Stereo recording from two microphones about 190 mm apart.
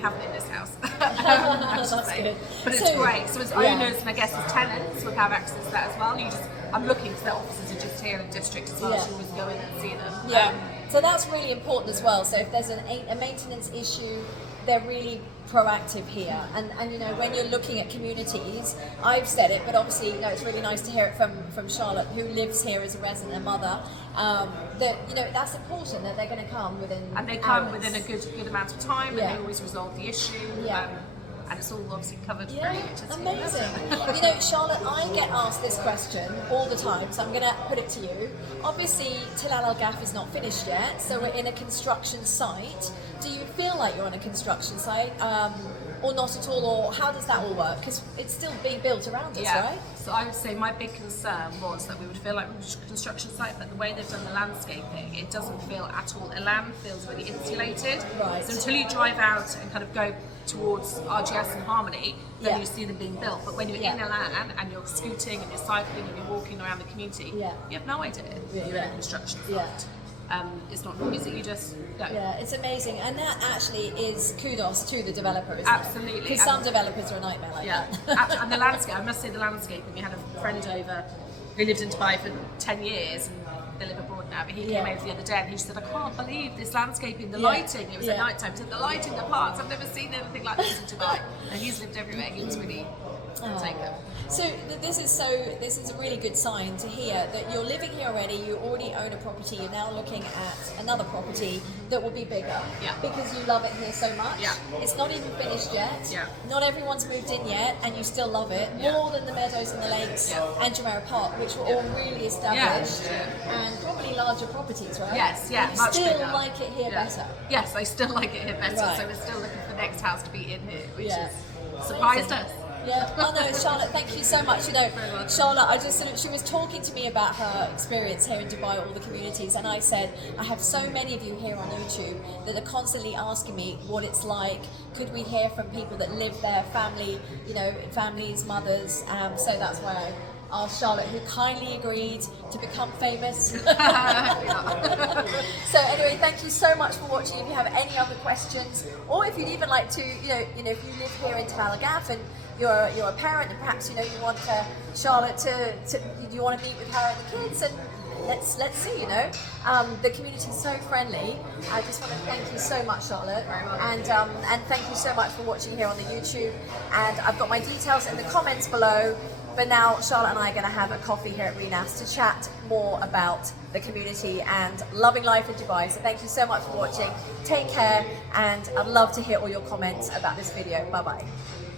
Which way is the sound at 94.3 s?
30° right (ahead or behind).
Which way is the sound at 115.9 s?
30° right (ahead or behind).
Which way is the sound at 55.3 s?
Centre (ahead or behind).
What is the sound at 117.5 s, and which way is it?
A woman's voice, centre (ahead or behind).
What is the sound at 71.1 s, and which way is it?
A woman's voice, 5° right (ahead or behind).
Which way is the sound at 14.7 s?
25° right (ahead or behind).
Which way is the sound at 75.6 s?
5° left (ahead or behind).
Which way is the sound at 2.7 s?
5° left (ahead or behind).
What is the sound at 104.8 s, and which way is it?
A woman's voice, 30° right (ahead or behind).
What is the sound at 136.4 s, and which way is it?
A woman's voice, 25° right (ahead or behind).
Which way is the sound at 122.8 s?
30° right (ahead or behind).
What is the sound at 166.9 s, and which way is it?
A woman's voice, 15° right (ahead or behind).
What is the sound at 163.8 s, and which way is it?
A woman's voice, 15° right (ahead or behind).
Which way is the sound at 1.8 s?
Centre (ahead or behind).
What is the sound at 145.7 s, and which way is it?
A woman's voice, 20° right (ahead or behind).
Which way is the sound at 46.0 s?
25° right (ahead or behind).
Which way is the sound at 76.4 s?
30° right (ahead or behind).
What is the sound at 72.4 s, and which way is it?
A woman's voice, 35° right (ahead or behind).